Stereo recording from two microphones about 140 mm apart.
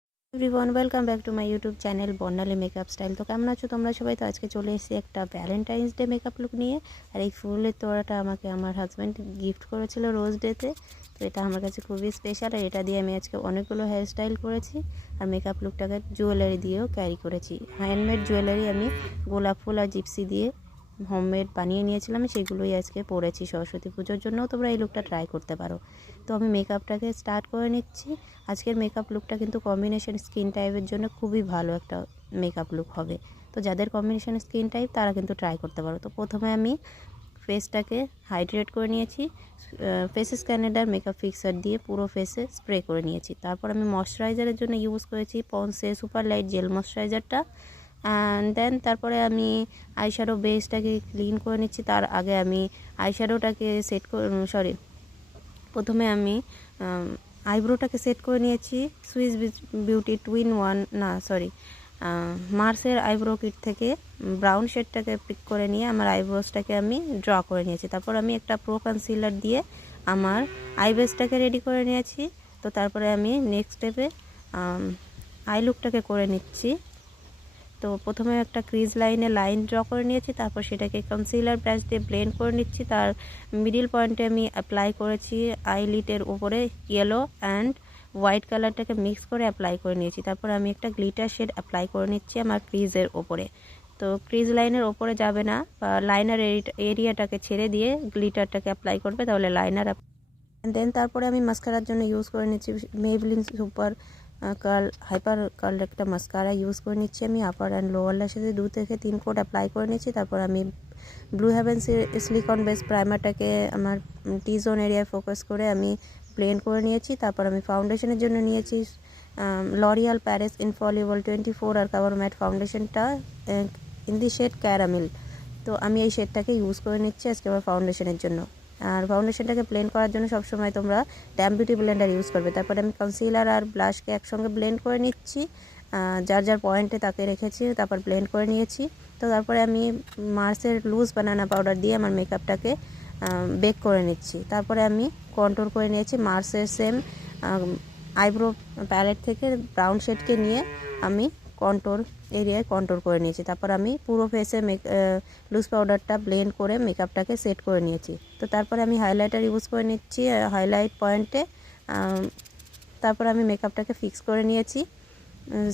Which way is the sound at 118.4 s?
25° left (ahead or behind).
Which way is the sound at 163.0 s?
20° left (ahead or behind).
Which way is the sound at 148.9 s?
35° left (ahead or behind).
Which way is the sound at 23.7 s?
20° left (ahead or behind).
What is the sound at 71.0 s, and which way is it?
Speech, 15° left (ahead or behind).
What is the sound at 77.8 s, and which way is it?
Speech, 10° left (ahead or behind).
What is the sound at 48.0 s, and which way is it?
Speech, 20° left (ahead or behind).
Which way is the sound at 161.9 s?
15° left (ahead or behind).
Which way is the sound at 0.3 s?
30° left (ahead or behind).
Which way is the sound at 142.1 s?
20° left (ahead or behind).